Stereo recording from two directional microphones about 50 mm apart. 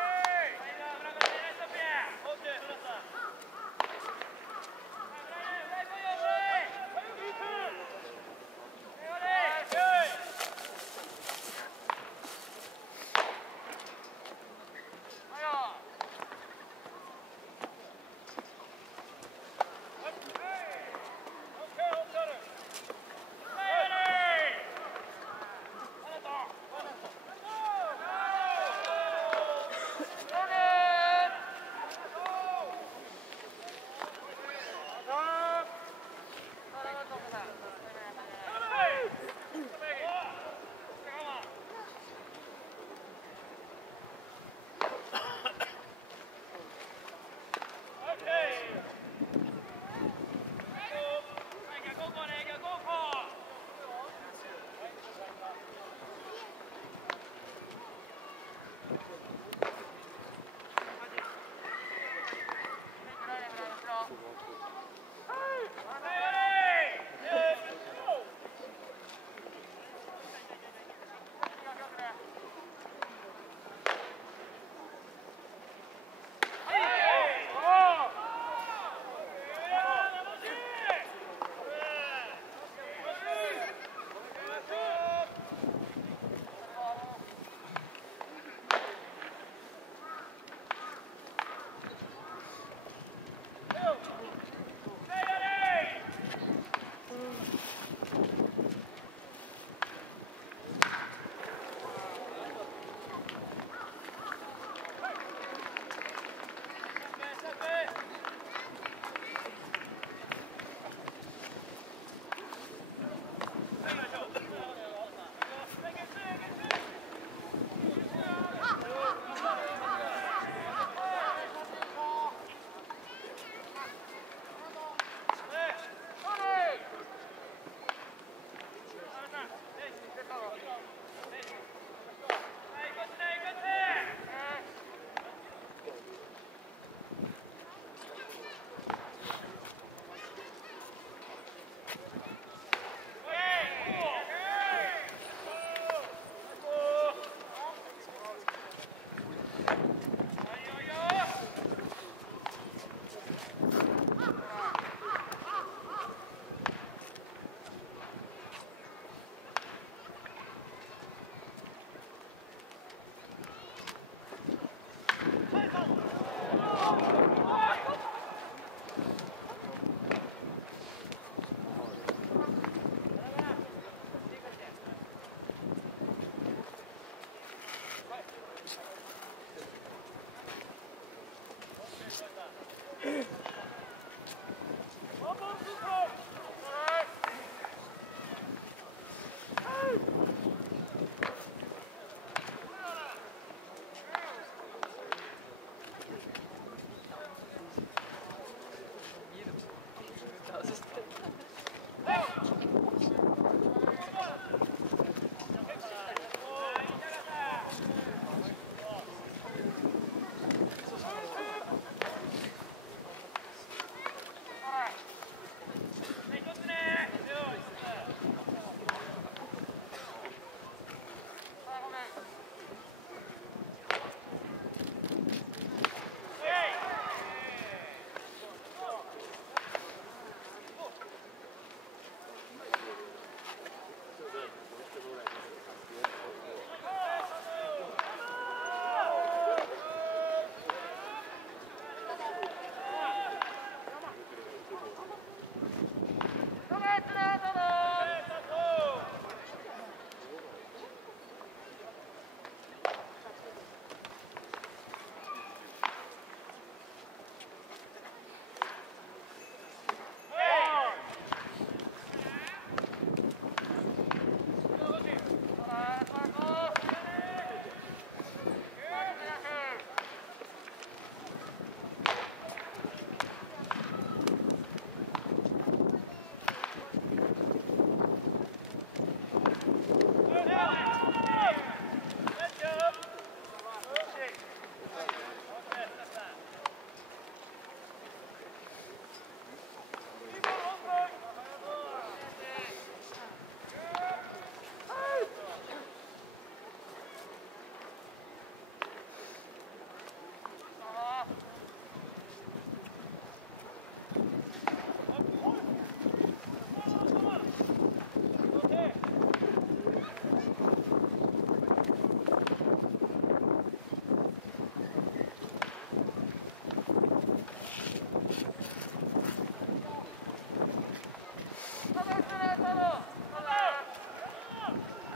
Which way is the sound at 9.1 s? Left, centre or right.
Centre.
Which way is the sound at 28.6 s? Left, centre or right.
Right.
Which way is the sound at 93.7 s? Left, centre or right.
Centre.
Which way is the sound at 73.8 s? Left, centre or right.
Centre.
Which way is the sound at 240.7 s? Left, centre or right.
Left.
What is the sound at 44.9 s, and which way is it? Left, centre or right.
Cough, left.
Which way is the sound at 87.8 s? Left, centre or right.
Left.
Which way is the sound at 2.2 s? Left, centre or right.
Centre.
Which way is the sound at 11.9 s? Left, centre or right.
Centre.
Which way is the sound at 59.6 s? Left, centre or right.
Centre.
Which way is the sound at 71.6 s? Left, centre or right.
Left.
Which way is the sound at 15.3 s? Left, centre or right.
Centre.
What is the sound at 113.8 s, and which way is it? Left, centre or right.
Wind noise, left.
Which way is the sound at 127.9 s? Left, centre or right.
Centre.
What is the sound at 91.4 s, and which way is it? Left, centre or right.
Walk, centre.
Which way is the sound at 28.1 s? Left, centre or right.
Right.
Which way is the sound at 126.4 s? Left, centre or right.
Centre.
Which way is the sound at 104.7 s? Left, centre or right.
Left.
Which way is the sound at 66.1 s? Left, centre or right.
Centre.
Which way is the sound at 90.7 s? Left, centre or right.
Left.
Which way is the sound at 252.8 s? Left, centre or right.
Centre.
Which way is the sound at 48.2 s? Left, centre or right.
Centre.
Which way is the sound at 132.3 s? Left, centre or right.
Centre.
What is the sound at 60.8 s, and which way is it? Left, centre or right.
Run, centre.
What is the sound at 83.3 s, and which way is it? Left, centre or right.
Run, left.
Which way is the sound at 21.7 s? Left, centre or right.
Centre.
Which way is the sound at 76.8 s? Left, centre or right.
Right.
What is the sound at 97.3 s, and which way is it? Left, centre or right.
Boat, left.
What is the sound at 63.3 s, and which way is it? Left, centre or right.
Boat, left.